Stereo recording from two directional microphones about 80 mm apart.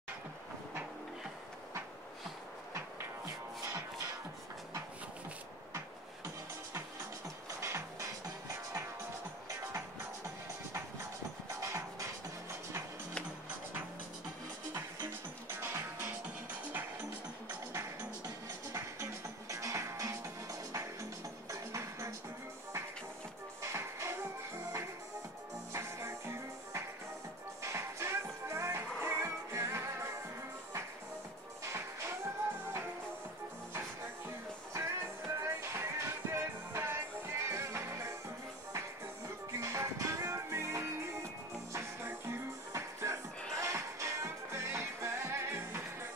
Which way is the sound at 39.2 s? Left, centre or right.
Right.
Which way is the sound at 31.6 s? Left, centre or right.
Right.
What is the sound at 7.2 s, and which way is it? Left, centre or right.
Music, right.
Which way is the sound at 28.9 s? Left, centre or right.
Right.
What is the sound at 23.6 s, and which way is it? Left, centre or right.
Music, right.